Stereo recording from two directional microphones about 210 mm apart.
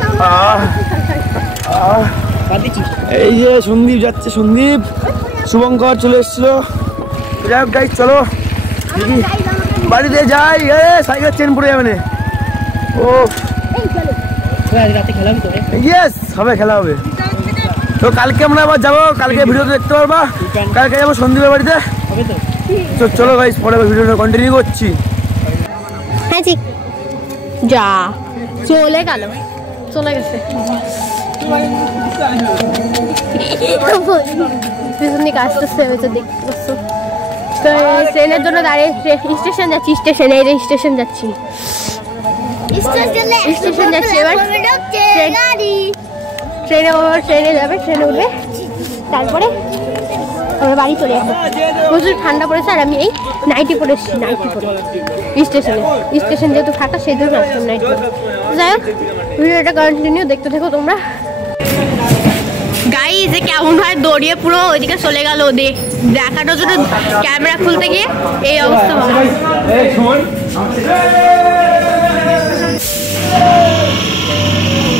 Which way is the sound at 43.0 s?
35° right (ahead or behind).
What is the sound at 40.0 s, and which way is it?
Speech, 5° right (ahead or behind).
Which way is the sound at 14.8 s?
40° left (ahead or behind).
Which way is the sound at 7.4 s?
10° left (ahead or behind).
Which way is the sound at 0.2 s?
10° left (ahead or behind).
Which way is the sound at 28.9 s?
10° left (ahead or behind).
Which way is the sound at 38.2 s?
5° left (ahead or behind).